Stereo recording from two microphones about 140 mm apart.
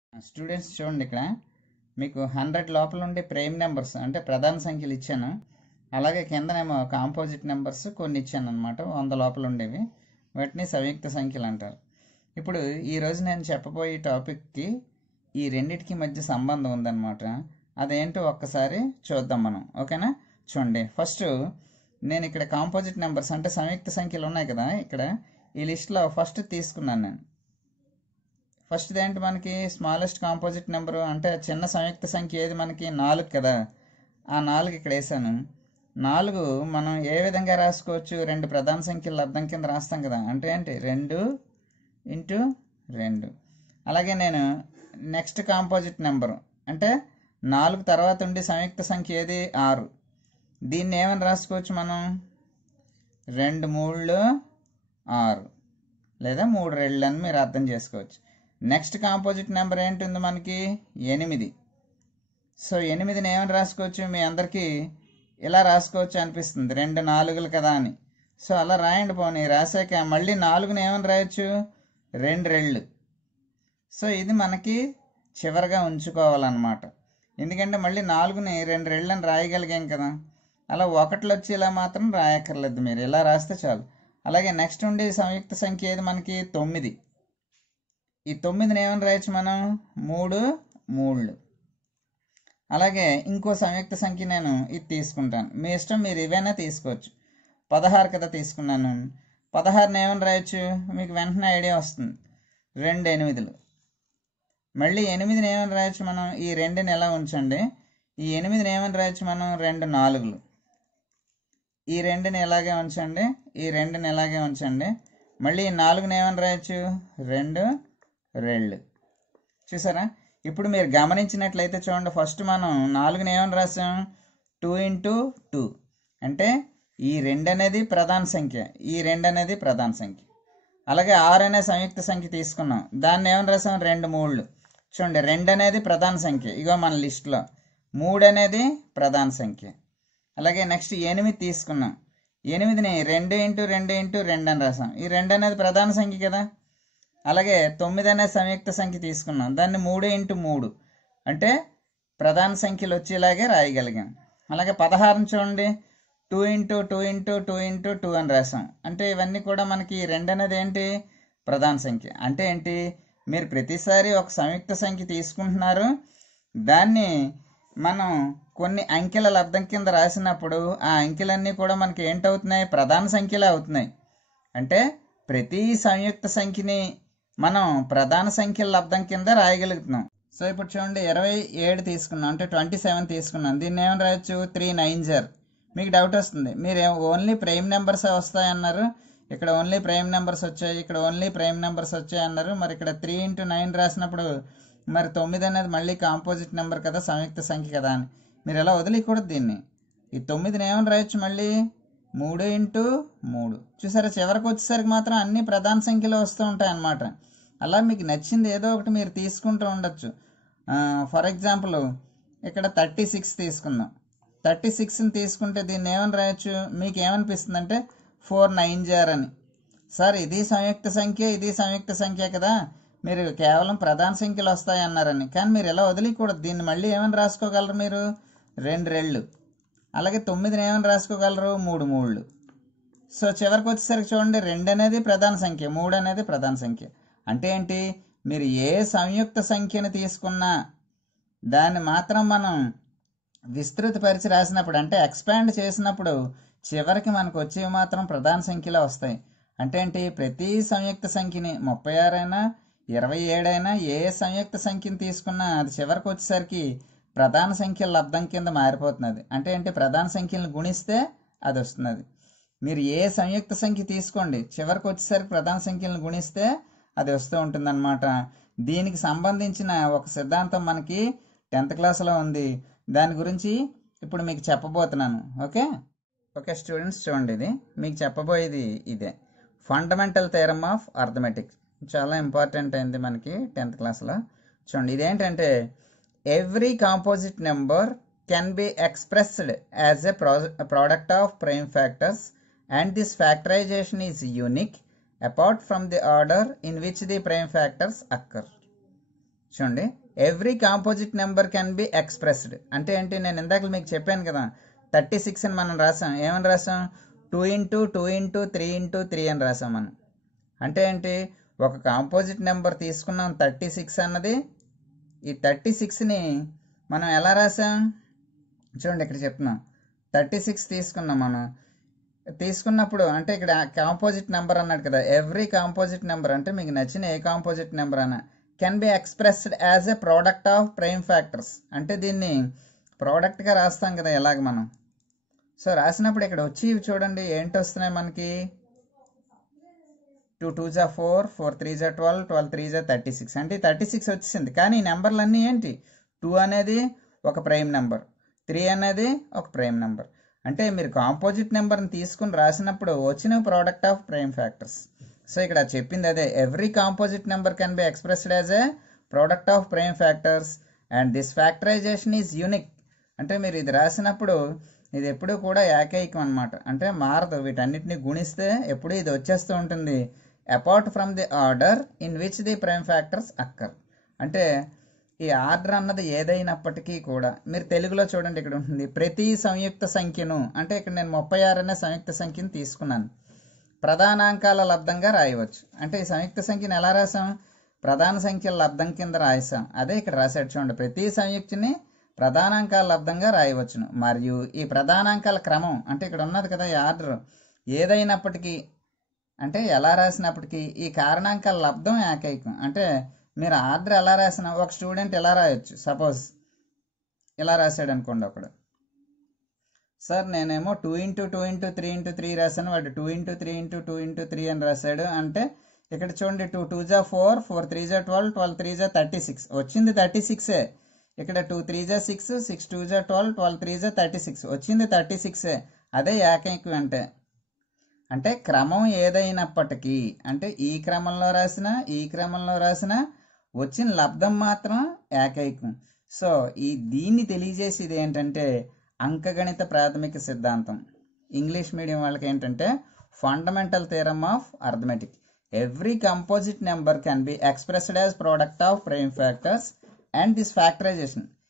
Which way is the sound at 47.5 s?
65° left (ahead or behind).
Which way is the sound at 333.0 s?
65° left (ahead or behind).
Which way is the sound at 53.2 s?
60° left (ahead or behind).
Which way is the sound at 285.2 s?
60° left (ahead or behind).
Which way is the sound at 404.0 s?
60° left (ahead or behind).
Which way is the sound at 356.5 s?
55° left (ahead or behind).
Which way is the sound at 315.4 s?
65° left (ahead or behind).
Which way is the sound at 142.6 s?
55° left (ahead or behind).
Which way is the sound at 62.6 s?
65° left (ahead or behind).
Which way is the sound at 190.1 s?
75° left (ahead or behind).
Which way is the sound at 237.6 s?
60° left (ahead or behind).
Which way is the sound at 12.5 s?
35° left (ahead or behind).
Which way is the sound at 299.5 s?
65° left (ahead or behind).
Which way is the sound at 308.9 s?
50° left (ahead or behind).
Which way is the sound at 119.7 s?
55° left (ahead or behind).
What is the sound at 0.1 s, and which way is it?
Speech, 85° left.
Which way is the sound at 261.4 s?
60° left (ahead or behind).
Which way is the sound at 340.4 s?
60° left (ahead or behind).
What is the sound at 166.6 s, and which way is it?
Speech, 50° left (ahead or behind).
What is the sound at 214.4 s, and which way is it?
Speech, 65° left (ahead or behind).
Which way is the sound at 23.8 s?
65° left (ahead or behind).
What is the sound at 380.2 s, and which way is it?
Speech, 65° left (ahead or behind).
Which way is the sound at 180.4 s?
85° left.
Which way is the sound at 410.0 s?
50° left (ahead or behind).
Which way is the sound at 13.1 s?
65° left (ahead or behind).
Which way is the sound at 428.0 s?
55° left (ahead or behind).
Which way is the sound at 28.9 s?
65° left (ahead or behind).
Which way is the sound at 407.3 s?
65° left (ahead or behind).